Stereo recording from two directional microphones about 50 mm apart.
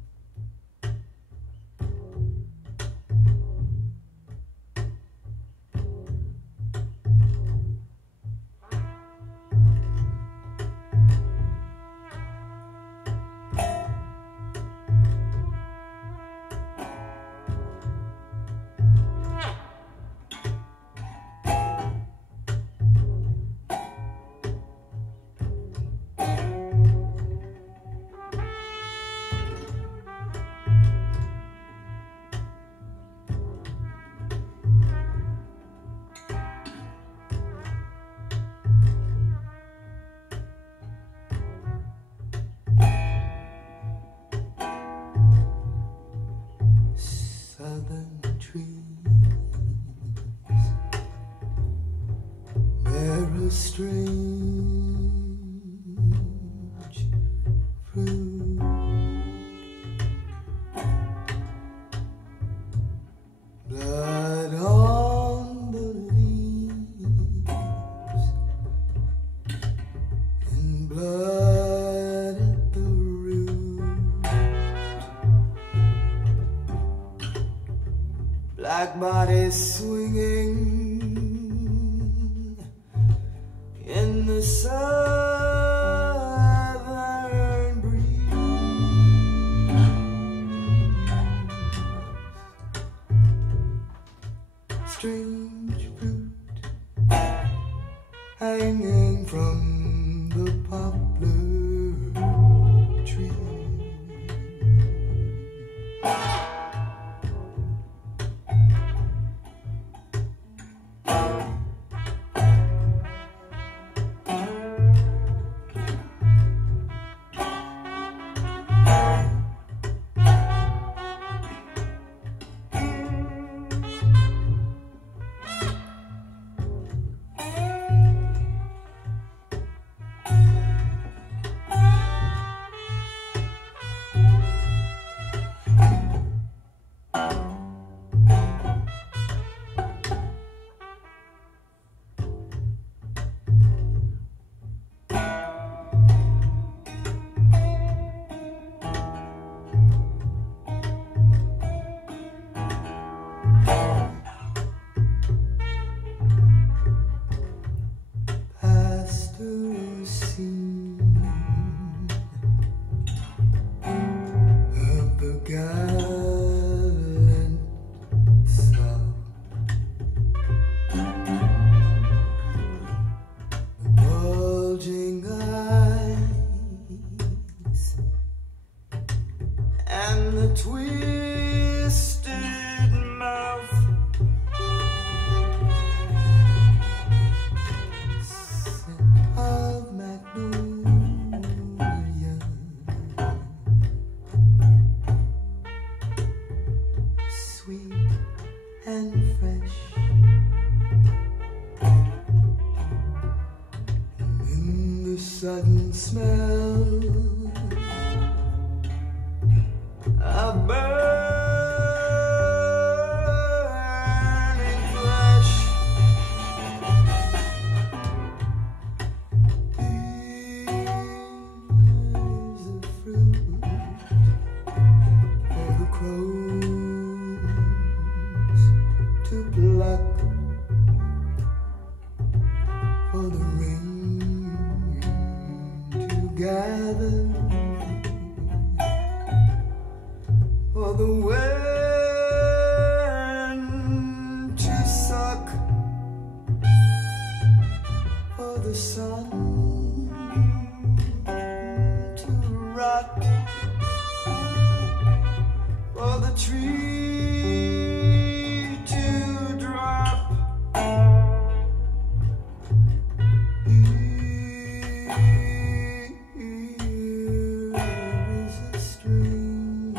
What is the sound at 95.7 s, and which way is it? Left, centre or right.
Music, left.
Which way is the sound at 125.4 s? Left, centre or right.
Right.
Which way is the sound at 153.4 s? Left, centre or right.
Left.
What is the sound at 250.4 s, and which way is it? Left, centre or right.
Music, left.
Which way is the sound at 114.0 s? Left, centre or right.
Left.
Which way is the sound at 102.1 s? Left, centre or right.
Left.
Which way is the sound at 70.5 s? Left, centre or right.
Left.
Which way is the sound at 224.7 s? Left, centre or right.
Centre.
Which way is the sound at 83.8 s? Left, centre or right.
Left.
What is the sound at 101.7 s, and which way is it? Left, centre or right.
Humming, left.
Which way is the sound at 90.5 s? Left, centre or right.
Right.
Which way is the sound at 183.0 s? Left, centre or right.
Left.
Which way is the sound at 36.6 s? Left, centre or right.
Left.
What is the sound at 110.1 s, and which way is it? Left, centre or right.
Music, left.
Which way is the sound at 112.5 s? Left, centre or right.
Left.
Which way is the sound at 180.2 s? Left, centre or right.
Left.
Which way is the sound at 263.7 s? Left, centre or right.
Left.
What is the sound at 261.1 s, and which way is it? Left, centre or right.
Music, centre.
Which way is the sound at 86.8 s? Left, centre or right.
Left.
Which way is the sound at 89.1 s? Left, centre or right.
Centre.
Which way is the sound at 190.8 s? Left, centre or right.
Left.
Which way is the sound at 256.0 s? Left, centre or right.
Left.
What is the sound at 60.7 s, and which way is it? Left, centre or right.
Music, left.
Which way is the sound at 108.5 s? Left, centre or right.
Left.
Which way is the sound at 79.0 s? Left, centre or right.
Left.